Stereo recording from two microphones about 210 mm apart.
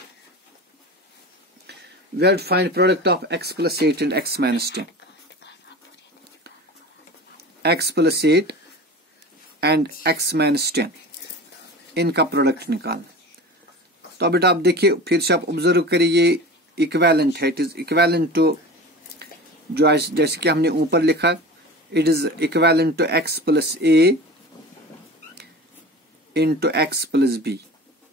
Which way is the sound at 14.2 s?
50° right (ahead or behind).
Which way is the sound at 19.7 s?
50° right (ahead or behind).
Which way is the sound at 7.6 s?
50° right (ahead or behind).